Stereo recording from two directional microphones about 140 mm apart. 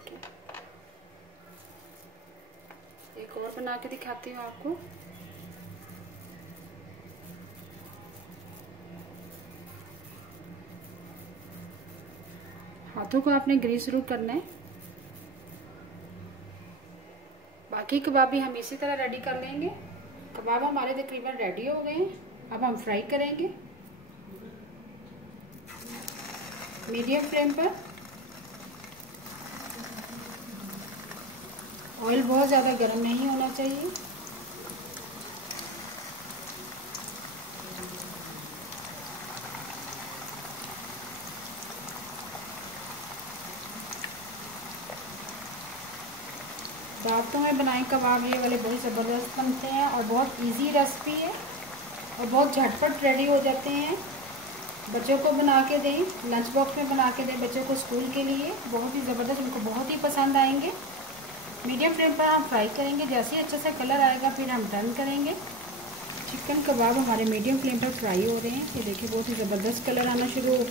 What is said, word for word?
एक और बना के दिखाती हूँ आपको। हाथों को आपने ग्रीस जरूर करना है। बाकी कबाब भी हम इसी तरह रेडी कर लेंगे। कबाब हमारे तकरीबन रेडी हो गए हैं। अब हम फ्राई करेंगे मीडियम फ्लेम पर। ऑयल बहुत ज़्यादा गर्म नहीं होना चाहिए। दावतों में बनाए कबाब ये वाले बहुत ज़बरदस्त बनते हैं और बहुत इजी रेसिपी है और बहुत झटपट रेडी हो जाते हैं। बच्चों को बना के दें, लंच बॉक्स में बना के दें बच्चों को स्कूल के लिए, बहुत ही ज़बरदस्त, उनको बहुत ही पसंद आएंगे। मीडियम फ्लेम पर हम फ्राई करेंगे। जैसे ही अच्छे से कलर आएगा फिर हम टर्न करेंगे। चिकन कबाब हमारे मीडियम फ्लेम पर फ्राई हो रहे हैं। ये देखिए बहुत ही ज़बरदस्त कलर आना शुरू हो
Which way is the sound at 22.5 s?
90° right.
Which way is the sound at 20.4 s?
75° right (ahead or behind).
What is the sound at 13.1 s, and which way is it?
A woman's voice, 90° right.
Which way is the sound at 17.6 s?
90° right.